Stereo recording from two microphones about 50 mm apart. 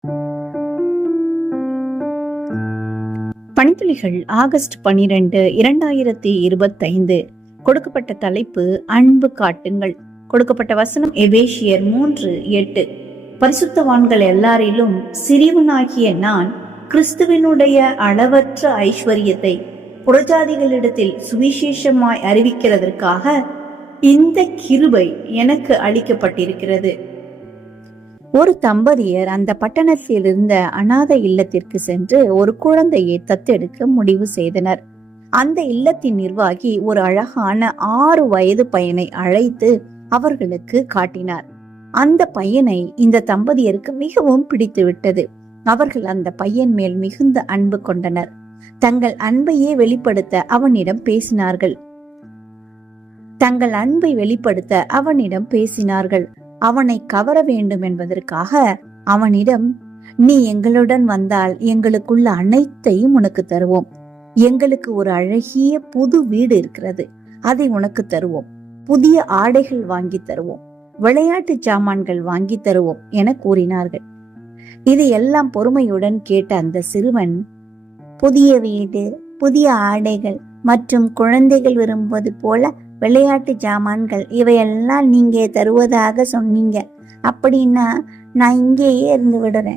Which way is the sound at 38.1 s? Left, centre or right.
Right.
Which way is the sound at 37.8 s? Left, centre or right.
Right.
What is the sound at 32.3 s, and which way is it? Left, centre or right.
A woman's voice, right.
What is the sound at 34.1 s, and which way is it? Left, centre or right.
A woman's voice, right.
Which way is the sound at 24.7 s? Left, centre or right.
Right.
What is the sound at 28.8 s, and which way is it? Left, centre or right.
A woman's voice, right.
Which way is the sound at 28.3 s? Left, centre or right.
Right.